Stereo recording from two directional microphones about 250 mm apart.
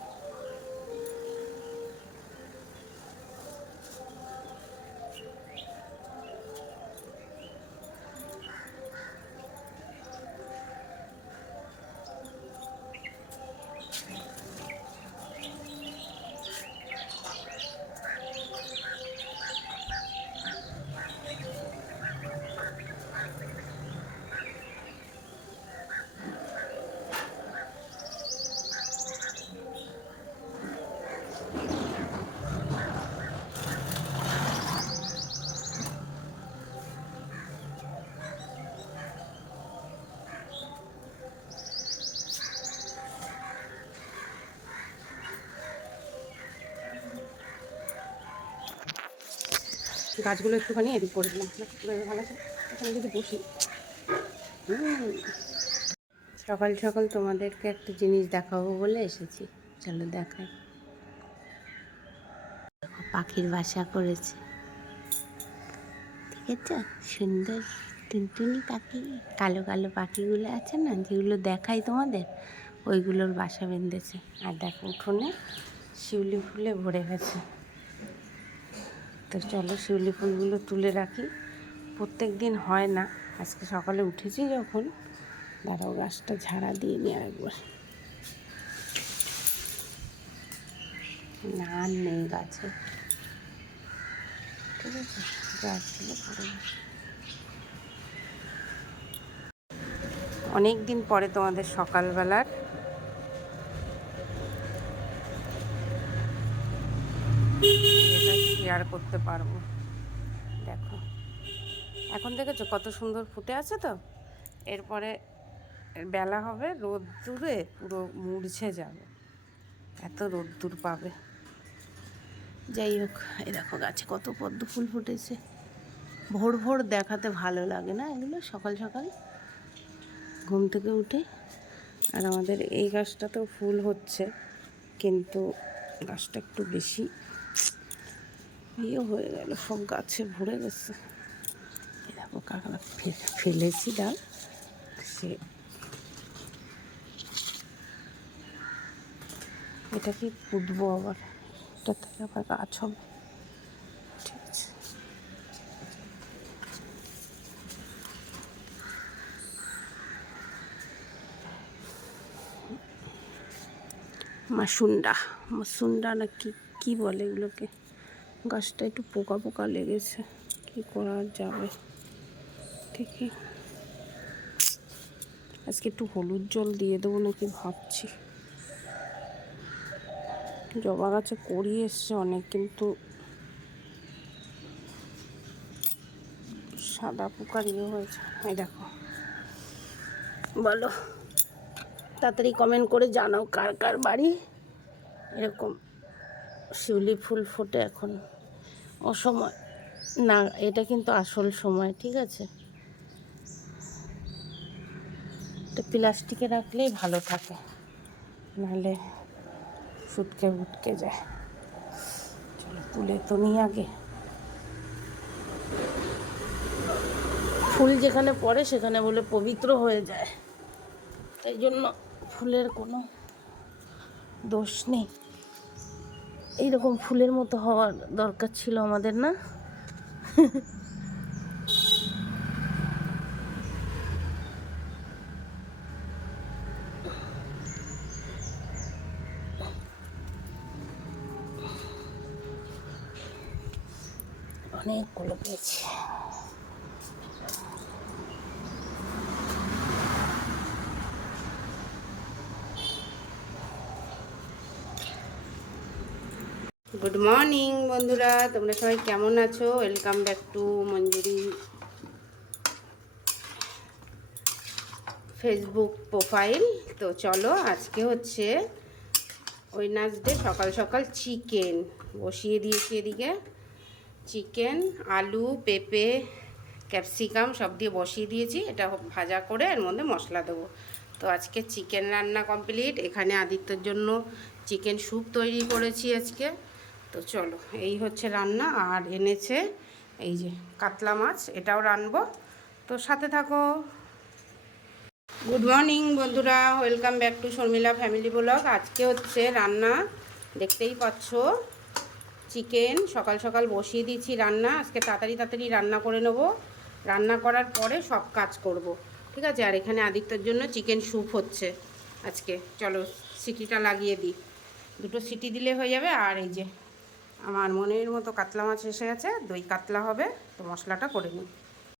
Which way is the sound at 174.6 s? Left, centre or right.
Centre.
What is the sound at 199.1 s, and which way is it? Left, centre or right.
A woman's voice, left.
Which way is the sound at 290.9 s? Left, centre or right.
Centre.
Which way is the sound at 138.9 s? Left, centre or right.
Centre.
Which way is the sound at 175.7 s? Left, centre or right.
Centre.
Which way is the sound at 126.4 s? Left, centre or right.
Centre.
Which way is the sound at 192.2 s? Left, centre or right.
Left.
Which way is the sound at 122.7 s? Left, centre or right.
Centre.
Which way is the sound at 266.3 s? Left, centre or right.
Centre.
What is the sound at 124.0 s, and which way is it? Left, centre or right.
Speech, centre.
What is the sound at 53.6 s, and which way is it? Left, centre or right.
Dog, centre.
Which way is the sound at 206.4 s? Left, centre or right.
Left.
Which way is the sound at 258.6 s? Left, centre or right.
Centre.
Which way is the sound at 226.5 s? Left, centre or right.
Centre.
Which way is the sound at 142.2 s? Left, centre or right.
Centre.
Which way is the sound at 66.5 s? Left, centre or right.
Centre.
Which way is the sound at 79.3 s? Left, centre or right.
Centre.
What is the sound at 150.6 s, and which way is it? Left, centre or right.
Speech, centre.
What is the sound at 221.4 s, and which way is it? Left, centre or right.
Speech, left.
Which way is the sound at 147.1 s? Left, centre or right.
Centre.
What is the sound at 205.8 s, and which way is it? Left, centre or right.
A woman's voice, centre.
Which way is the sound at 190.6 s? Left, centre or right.
Centre.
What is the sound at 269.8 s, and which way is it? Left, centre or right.
A woman's voice, centre.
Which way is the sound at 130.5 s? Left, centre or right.
Left.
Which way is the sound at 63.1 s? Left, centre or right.
Centre.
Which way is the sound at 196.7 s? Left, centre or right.
Centre.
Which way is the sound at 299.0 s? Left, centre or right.
Centre.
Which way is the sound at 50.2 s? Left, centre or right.
Centre.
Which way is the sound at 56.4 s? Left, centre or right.
Centre.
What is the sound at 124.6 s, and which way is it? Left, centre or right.
Speech, centre.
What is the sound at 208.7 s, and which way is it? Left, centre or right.
Speech, right.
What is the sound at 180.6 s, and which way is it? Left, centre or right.
Speech, centre.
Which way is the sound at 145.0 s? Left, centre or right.
Centre.